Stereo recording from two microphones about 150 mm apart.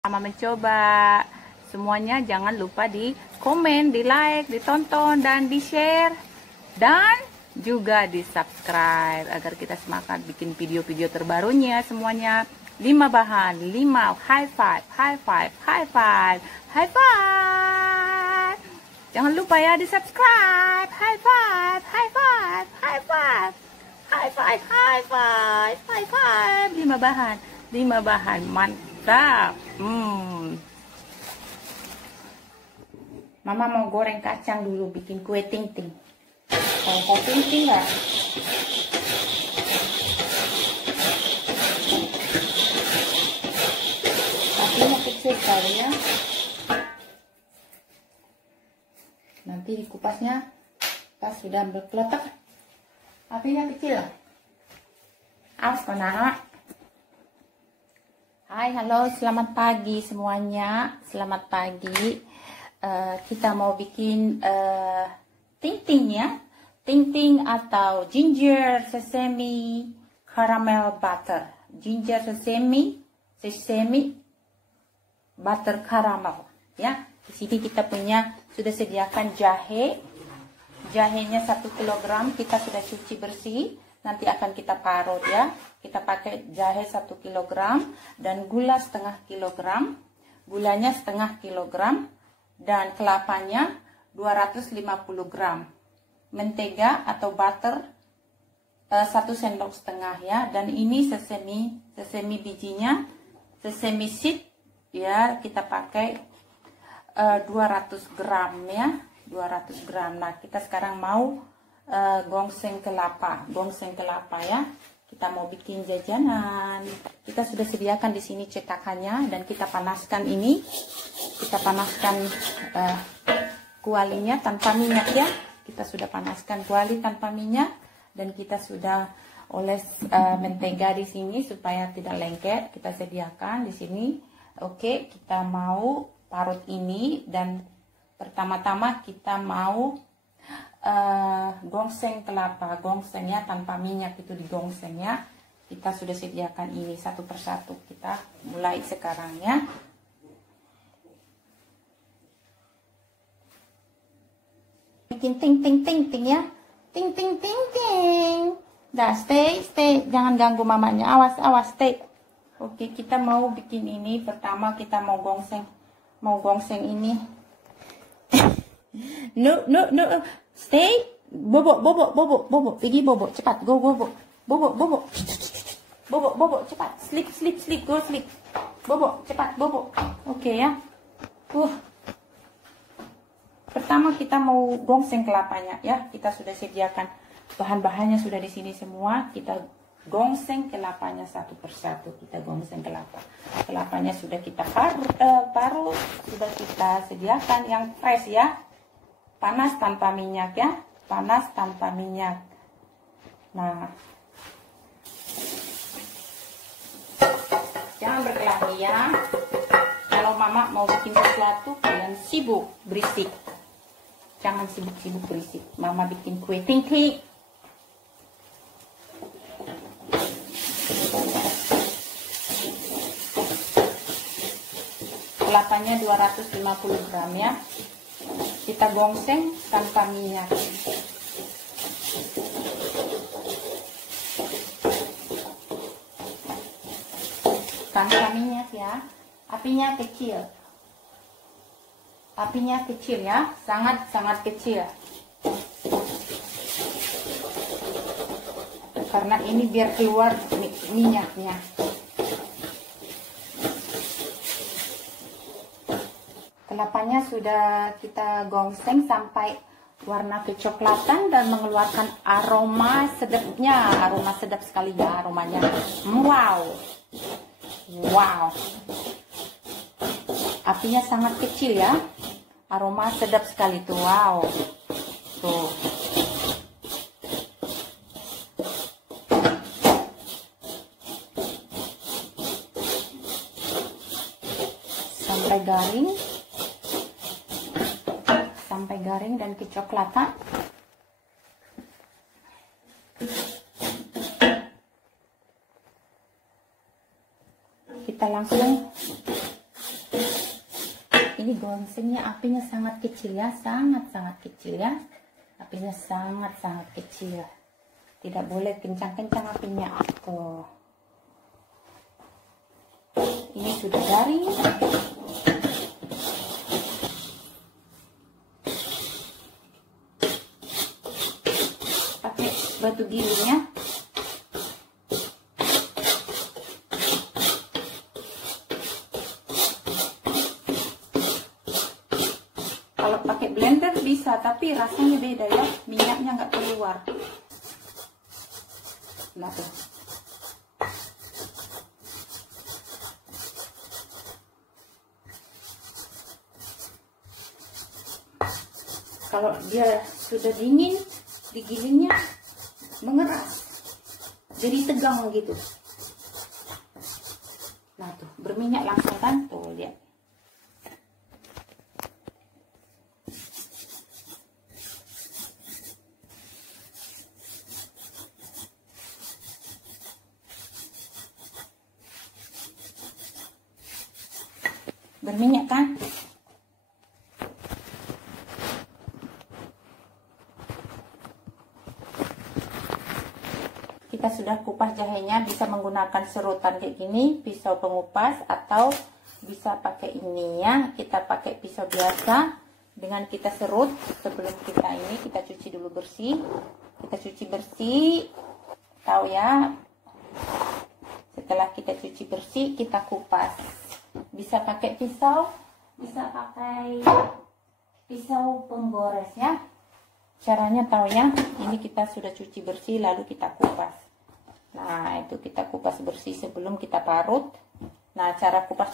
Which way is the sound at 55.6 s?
10° right (ahead or behind).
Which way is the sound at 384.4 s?
20° right (ahead or behind).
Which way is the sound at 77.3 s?
Centre (ahead or behind).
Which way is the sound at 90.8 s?
10° right (ahead or behind).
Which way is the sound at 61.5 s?
Centre (ahead or behind).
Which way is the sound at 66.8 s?
10° right (ahead or behind).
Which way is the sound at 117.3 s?
15° left (ahead or behind).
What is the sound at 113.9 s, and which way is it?
Speech, 35° left (ahead or behind).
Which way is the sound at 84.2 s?
10° left (ahead or behind).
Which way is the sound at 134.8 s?
Centre (ahead or behind).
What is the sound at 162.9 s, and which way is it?
A woman's voice, 5° right (ahead or behind).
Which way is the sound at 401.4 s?
25° right (ahead or behind).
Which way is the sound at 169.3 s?
55° right (ahead or behind).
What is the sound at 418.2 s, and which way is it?
Speech, 50° right (ahead or behind).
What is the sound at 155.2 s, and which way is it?
A child's voice, 20° right (ahead or behind).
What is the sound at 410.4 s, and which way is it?
Speech, 45° right (ahead or behind).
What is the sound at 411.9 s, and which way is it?
Speech, 35° right (ahead or behind).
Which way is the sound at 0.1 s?
Centre (ahead or behind).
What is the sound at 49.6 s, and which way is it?
Speech, 35° right (ahead or behind).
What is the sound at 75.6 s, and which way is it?
A woman's voice, 10° left (ahead or behind).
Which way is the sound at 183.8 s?
10° right (ahead or behind).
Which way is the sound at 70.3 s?
10° left (ahead or behind).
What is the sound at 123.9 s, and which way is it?
A woman's voice, centre (ahead or behind).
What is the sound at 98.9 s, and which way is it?
A woman's voice, centre (ahead or behind).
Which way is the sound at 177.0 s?
10° right (ahead or behind).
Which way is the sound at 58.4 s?
Centre (ahead or behind).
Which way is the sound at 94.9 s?
Centre (ahead or behind).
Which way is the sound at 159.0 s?
Centre (ahead or behind).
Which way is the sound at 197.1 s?
15° right (ahead or behind).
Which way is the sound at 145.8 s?
Centre (ahead or behind).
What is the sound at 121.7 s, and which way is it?
A woman's voice, centre (ahead or behind).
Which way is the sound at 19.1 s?
5° left (ahead or behind).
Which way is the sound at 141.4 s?
20° left (ahead or behind).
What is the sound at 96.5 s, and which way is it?
A woman's voice, centre (ahead or behind).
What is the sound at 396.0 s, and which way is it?
Speech, 30° right (ahead or behind).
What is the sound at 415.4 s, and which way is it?
Speech, 40° right (ahead or behind).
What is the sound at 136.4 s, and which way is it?
A woman's voice, centre (ahead or behind).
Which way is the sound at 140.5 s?
Centre (ahead or behind).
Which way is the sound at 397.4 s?
20° right (ahead or behind).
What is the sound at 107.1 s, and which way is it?
A woman's voice, centre (ahead or behind).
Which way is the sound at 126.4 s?
10° left (ahead or behind).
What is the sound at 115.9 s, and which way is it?
Speech, 25° left (ahead or behind).